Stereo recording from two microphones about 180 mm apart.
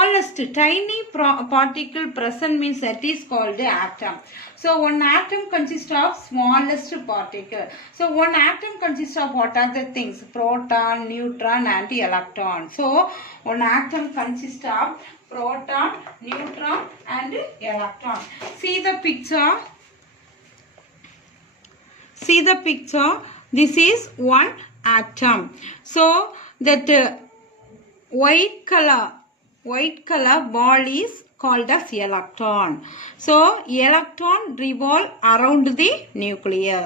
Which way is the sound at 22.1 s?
40° left (ahead or behind).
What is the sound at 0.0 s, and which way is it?
A woman's voice, 40° left (ahead or behind).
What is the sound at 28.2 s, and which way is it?
Speech, 45° left (ahead or behind).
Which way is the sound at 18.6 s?
65° left (ahead or behind).